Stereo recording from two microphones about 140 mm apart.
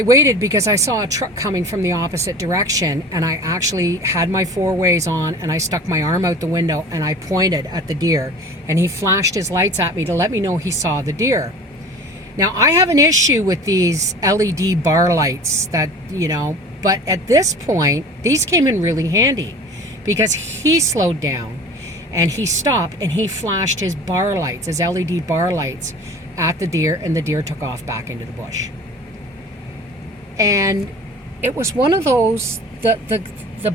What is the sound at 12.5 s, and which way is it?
Speech, 25° right (ahead or behind).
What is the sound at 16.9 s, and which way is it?
Speech, 25° right (ahead or behind).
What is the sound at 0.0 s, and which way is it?
Speech, 25° right (ahead or behind).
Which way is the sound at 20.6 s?
20° right (ahead or behind).